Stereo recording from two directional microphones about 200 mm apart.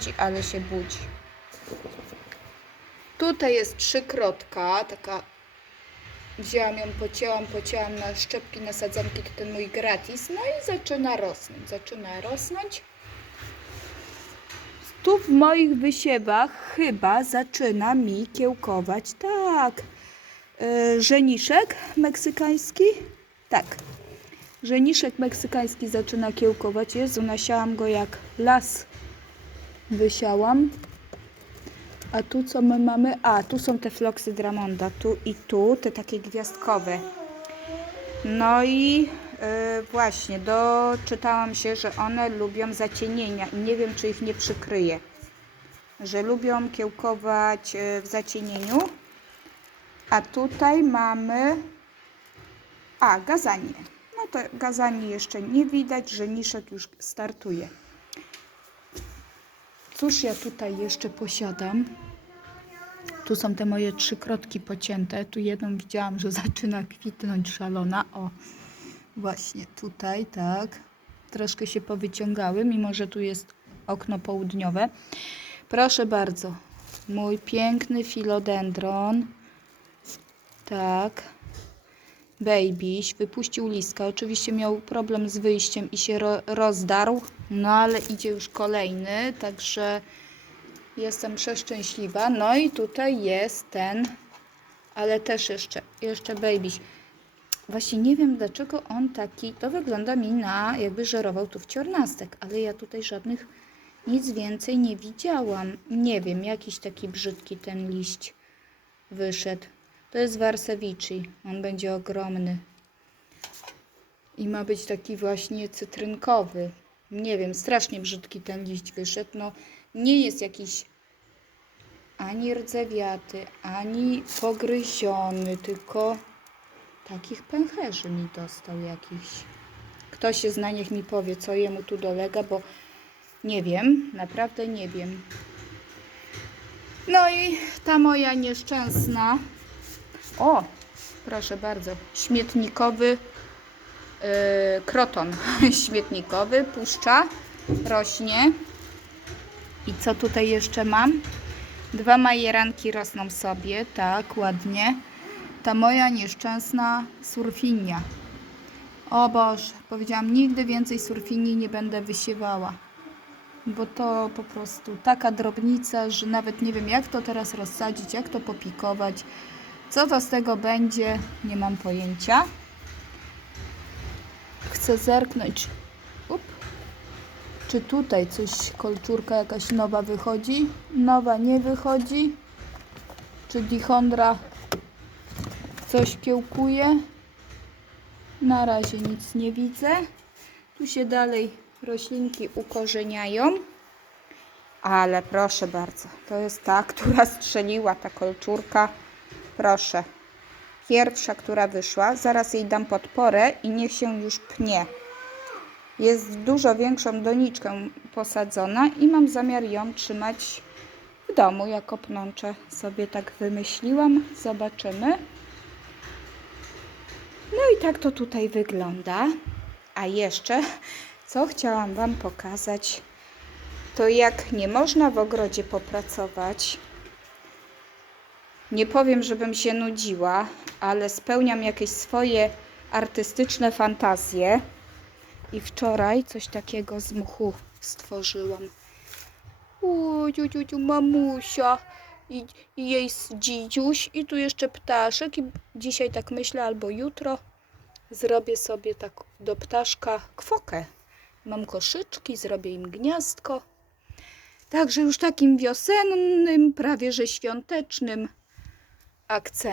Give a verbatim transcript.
ale się budzi. Tutaj jest trzykrotka, taka, wzięłam ją, pocięłam, pocięłam na szczepki, na sadzonki, to ten mój gratis, no i zaczyna rosnąć, zaczyna rosnąć. Tu w moich wysiewach chyba zaczyna mi kiełkować, tak, yy, żeniszek meksykański, tak, żeniszek meksykański zaczyna kiełkować. Jezu, nasiałam go jak las, wysiałam. A tu co my mamy? A, tu są te floksy Dramonda, tu i tu, te takie gwiazdkowe. No i yy, właśnie, doczytałam się, że one lubią zacienienia i nie wiem, czy ich nie przykryję. Że lubią kiełkować yy, w zacienieniu. A tutaj mamy, a, gazanie. No to gazanie jeszcze nie widać, żeniszek już startuje. Cóż ja tutaj jeszcze posiadam? Tu są te moje trzykrotki pocięte. Tu jedną widziałam, że zaczyna kwitnąć szalona. O, właśnie tutaj, tak. Troszkę się powyciągały, mimo że tu jest okno południowe. Proszę bardzo, mój piękny filodendron. Tak. Babyś wypuścił listka. Oczywiście miał problem z wyjściem i się ro rozdarł, no ale idzie już kolejny, także jestem przeszczęśliwa. No i tutaj jest ten, ale też jeszcze, jeszcze babyś. Właśnie nie wiem, dlaczego on taki, to wygląda mi na, jakby żerował tu wciornastek, ale ja tutaj żadnych, nic więcej nie widziałam. Nie wiem, jakiś taki brzydki ten liść wyszedł. To jest Warsavici, on będzie ogromny i ma być taki właśnie cytrynkowy. Nie wiem, strasznie brzydki ten liść wyszedł. No nie jest jakiś ani rdzewiaty, ani pogryziony, tylko takich pęcherzy mi dostał jakiś. Kto się zna, niech mi powie, co jemu tu dolega, bo nie wiem, naprawdę nie wiem. No i ta moja nieszczęsna, o, proszę bardzo, śmietnikowy yy, kroton śmietnikowy, puszcza, rośnie. I co tutaj jeszcze mam? Dwa majeranki rosną sobie, tak, ładnie. Ta moja nieszczęsna surfinia. O Boże, powiedziałam, nigdy więcej surfinii nie będę wysiewała. Bo to po prostu taka drobnica, że nawet nie wiem, jak to teraz rozsadzić, jak to popikować. Co to z tego będzie, nie mam pojęcia. Chcę zerknąć, up, czy tutaj coś, kolczurka jakaś nowa wychodzi. Nowa nie wychodzi. Czy dichondra coś kiełkuje. Na razie nic nie widzę. Tu się dalej roślinki ukorzeniają. Ale proszę bardzo, to jest ta, która strzeliła, ta kolczurka. Proszę, pierwsza, która wyszła, zaraz jej dam podporę i niech się już pnie. Jest w dużo większą doniczkę posadzona i mam zamiar ją trzymać w domu jako pnącze. Sobie tak wymyśliłam, zobaczymy. No i tak to tutaj wygląda. A jeszcze, co chciałam Wam pokazać, to jak nie można w ogrodzie popracować. Nie powiem, żebym się nudziła, ale spełniam jakieś swoje artystyczne fantazje. I wczoraj coś takiego z mchu stworzyłam. O, dziudziu, mamusia i, i jej dzidziuś i tu jeszcze ptaszek. I dzisiaj tak myślę, albo jutro zrobię sobie tak do ptaszka kwokę. Mam koszyczki, zrobię im gniazdko. Także już takim wiosennym, prawie że świątecznym akcentem.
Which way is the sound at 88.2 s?
Centre (ahead or behind).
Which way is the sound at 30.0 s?
20° left (ahead or behind).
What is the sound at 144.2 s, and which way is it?
Speech, 5° left (ahead or behind).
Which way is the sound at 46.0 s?
15° right (ahead or behind).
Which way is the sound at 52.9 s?
25° right (ahead or behind).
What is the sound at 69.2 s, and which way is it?
A woman's voice, 15° right (ahead or behind).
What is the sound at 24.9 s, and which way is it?
A woman's voice, centre (ahead or behind).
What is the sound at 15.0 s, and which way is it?
A woman's voice, 15° right (ahead or behind).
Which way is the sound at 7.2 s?
10° right (ahead or behind).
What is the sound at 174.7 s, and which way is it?
Speech, 30° right (ahead or behind).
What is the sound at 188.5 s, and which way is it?
Speech, 25° right (ahead or behind).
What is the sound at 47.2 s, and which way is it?
A woman's voice, 15° right (ahead or behind).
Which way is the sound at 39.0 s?
10° right (ahead or behind).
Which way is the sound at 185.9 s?
30° right (ahead or behind).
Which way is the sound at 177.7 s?
20° right (ahead or behind).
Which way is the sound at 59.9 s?
5° right (ahead or behind).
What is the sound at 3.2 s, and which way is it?
Speech, 5° left (ahead or behind).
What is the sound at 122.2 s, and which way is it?
A woman's voice, 15° right (ahead or behind).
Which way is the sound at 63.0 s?
15° left (ahead or behind).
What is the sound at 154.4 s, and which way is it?
Speech, 10° right (ahead or behind).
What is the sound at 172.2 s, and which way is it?
Speech, 20° right (ahead or behind).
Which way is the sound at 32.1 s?
15° left (ahead or behind).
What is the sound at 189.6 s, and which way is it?
Speech, 45° right (ahead or behind).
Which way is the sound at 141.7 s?
10° left (ahead or behind).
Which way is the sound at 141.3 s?
5° left (ahead or behind).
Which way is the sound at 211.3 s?
Centre (ahead or behind).